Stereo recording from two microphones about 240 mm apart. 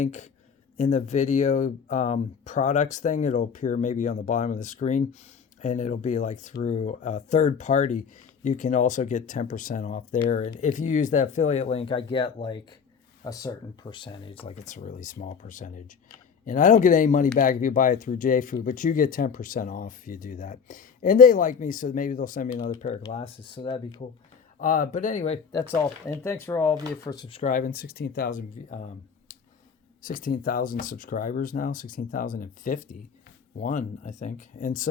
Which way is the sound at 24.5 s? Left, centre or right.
Left.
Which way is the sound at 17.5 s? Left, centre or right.
Left.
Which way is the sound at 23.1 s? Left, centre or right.
Left.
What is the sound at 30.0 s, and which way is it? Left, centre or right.
Speech, left.